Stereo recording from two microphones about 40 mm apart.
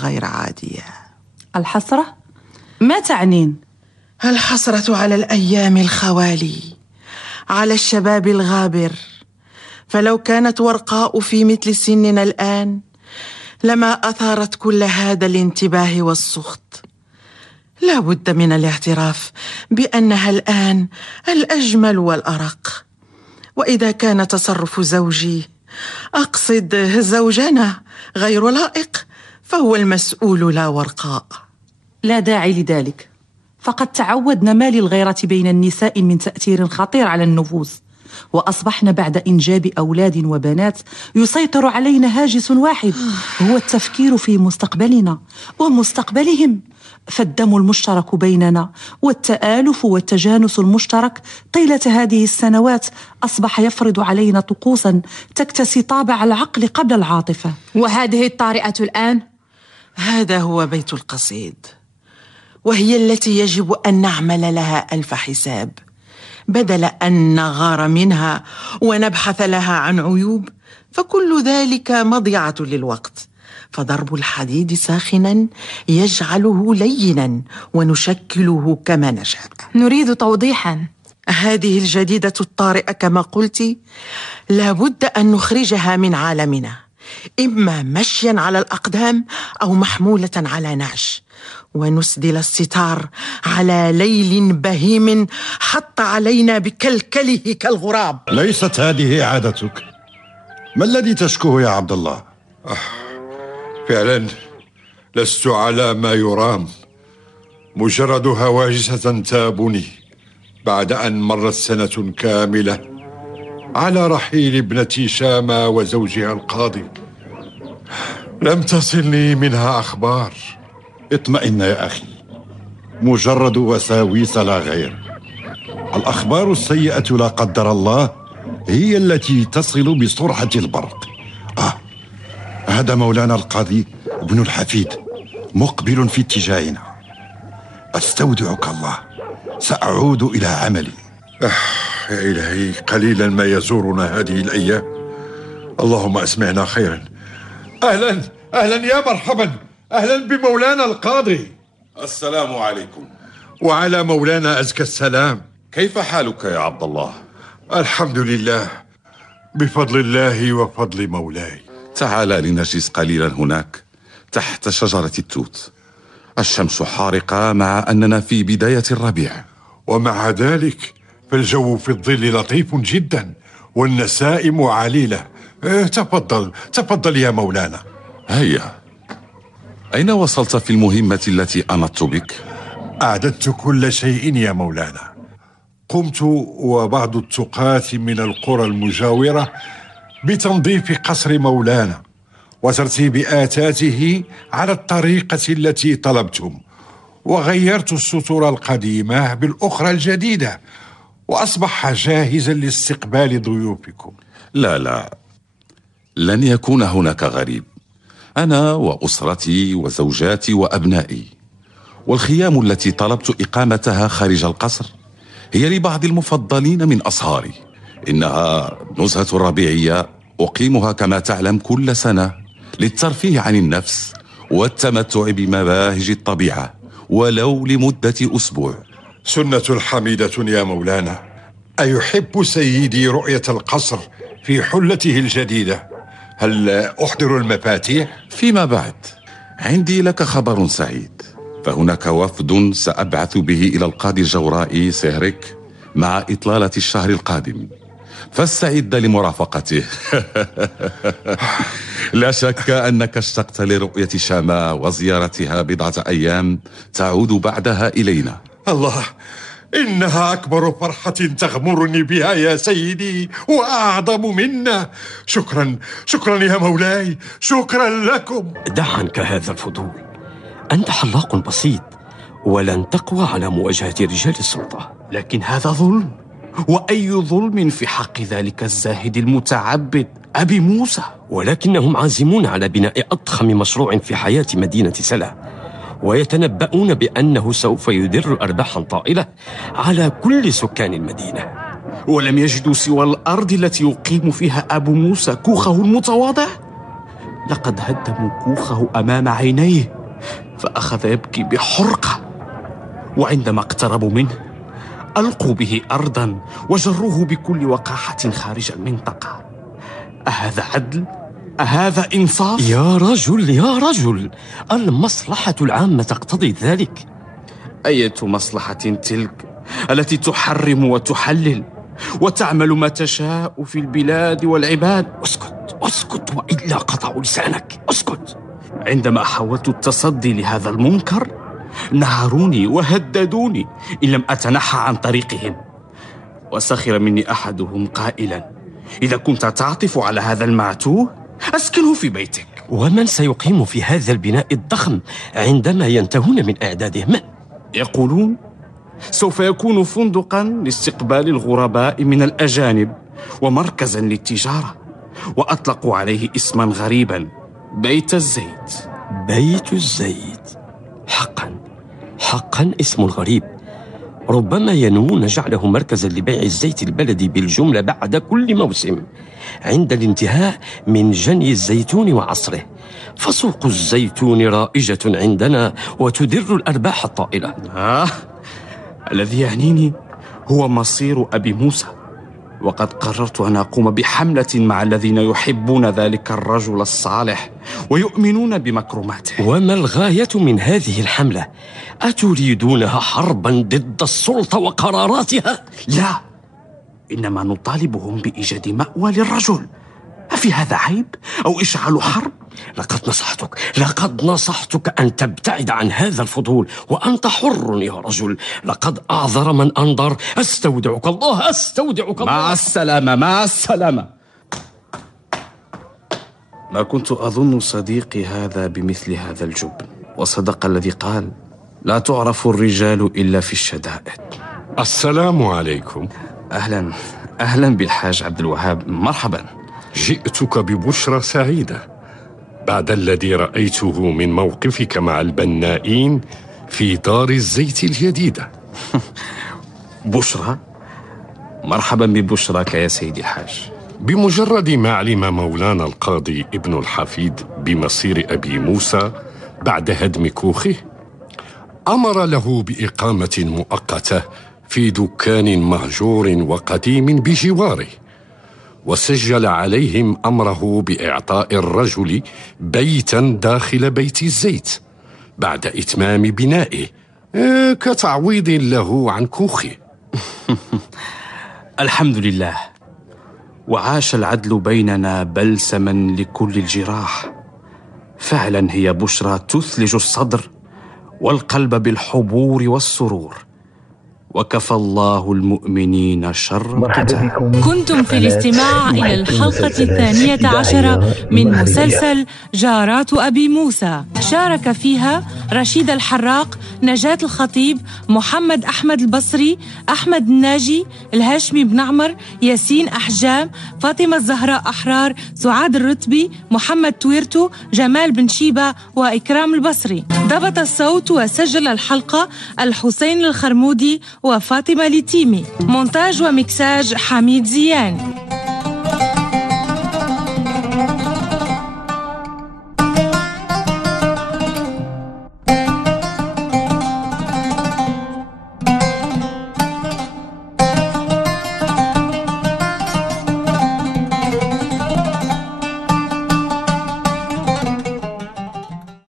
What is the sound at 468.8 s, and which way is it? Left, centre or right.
Speech, centre.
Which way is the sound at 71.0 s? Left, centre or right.
Centre.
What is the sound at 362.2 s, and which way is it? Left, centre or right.
A man's voice, left.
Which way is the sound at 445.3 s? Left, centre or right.
Centre.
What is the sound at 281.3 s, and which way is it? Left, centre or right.
Speech, left.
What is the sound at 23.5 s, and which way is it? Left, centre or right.
A woman's voice, centre.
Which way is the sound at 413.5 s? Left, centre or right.
Centre.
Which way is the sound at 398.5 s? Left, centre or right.
Centre.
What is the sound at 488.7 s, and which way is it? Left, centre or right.
Speech, centre.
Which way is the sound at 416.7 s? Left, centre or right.
Centre.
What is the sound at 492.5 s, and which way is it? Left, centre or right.
Speech, centre.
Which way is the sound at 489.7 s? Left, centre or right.
Centre.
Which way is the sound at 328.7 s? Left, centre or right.
Centre.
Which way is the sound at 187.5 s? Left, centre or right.
Centre.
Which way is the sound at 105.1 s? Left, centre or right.
Centre.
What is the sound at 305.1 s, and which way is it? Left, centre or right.
Speech, centre.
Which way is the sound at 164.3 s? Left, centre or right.
Centre.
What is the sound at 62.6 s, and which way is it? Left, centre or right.
A woman's voice, centre.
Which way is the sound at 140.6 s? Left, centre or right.
Centre.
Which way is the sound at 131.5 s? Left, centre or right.
Centre.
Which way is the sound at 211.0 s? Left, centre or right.
Centre.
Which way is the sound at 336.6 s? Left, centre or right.
Centre.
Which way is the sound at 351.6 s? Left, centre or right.
Centre.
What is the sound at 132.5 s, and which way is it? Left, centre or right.
Speech, centre.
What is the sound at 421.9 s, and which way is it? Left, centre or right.
Speech, centre.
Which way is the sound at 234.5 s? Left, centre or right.
Left.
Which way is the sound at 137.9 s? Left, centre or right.
Centre.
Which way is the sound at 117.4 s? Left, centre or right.
Centre.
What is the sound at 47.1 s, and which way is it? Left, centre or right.
A woman's voice, centre.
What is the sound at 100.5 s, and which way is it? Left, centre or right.
Music, centre.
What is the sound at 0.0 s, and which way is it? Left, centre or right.
Speech, centre.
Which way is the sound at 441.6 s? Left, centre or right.
Centre.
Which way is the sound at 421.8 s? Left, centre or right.
Centre.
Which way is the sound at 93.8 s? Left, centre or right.
Centre.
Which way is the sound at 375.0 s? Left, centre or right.
Centre.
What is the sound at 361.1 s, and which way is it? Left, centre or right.
Gasp, centre.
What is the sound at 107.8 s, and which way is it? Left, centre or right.
A man's voice, centre.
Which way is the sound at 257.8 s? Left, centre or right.
Centre.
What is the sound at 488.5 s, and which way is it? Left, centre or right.
A woman's voice, centre.